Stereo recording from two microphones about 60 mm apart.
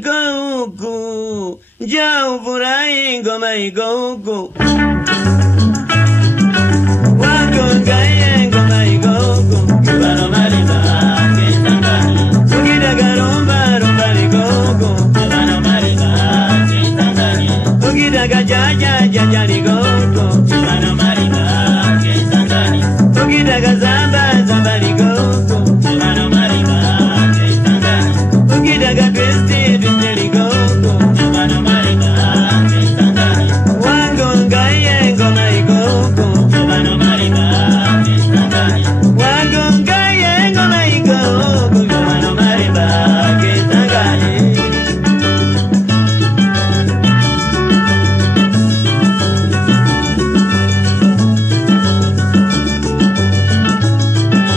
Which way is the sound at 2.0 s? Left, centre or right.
Left.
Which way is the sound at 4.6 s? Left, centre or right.
Left.